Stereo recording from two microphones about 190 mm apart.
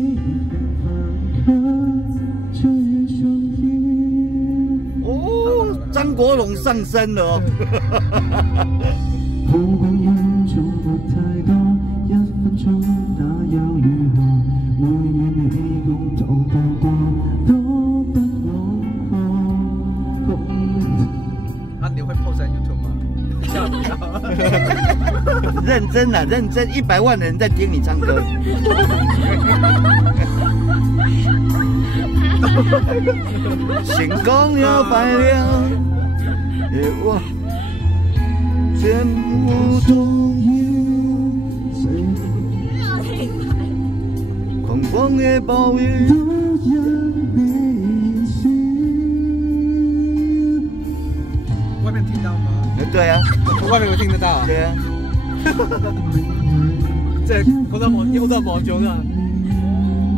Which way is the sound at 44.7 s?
65° right (ahead or behind).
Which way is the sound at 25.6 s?
65° right (ahead or behind).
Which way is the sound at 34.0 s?
65° right (ahead or behind).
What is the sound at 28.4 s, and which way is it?
Speech, 30° right (ahead or behind).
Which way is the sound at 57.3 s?
50° left (ahead or behind).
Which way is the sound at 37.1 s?
70° right (ahead or behind).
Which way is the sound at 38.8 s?
70° right (ahead or behind).